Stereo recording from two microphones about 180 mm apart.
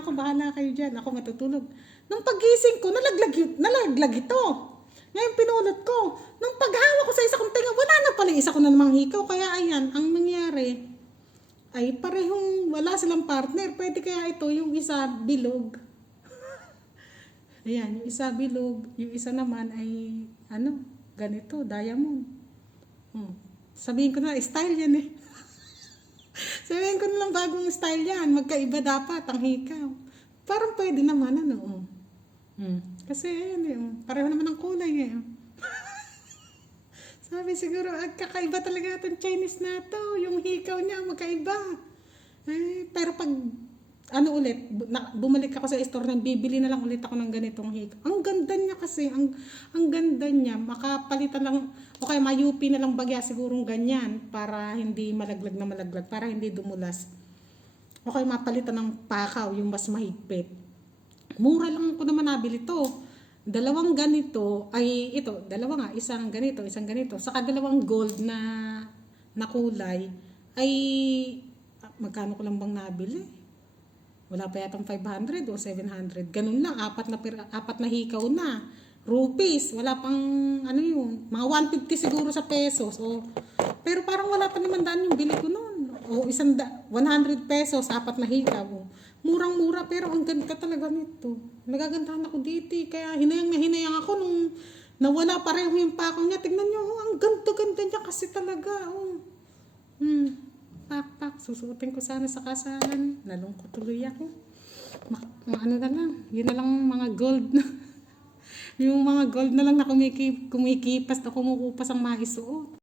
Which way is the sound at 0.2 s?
Centre (ahead or behind).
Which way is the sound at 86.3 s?
Centre (ahead or behind).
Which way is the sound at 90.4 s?
Centre (ahead or behind).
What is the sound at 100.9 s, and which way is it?
Speech, centre (ahead or behind).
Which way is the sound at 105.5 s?
5° left (ahead or behind).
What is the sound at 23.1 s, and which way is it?
A woman's voice, 5° left (ahead or behind).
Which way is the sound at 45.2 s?
5° left (ahead or behind).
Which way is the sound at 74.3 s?
Centre (ahead or behind).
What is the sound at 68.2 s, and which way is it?
A woman's voice, centre (ahead or behind).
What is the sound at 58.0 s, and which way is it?
A woman's voice, centre (ahead or behind).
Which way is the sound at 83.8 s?
Centre (ahead or behind).